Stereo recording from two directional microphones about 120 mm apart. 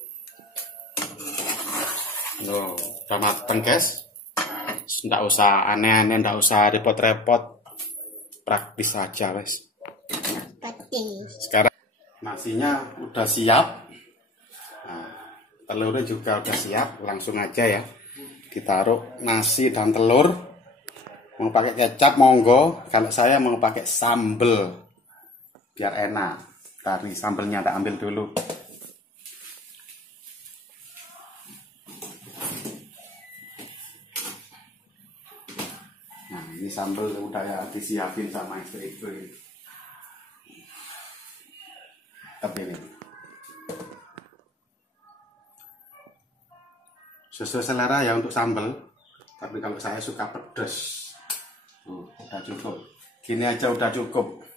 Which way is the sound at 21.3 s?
55° left (ahead or behind).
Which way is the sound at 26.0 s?
25° left (ahead or behind).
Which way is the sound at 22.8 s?
70° left (ahead or behind).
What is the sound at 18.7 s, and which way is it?
Speech, 80° left.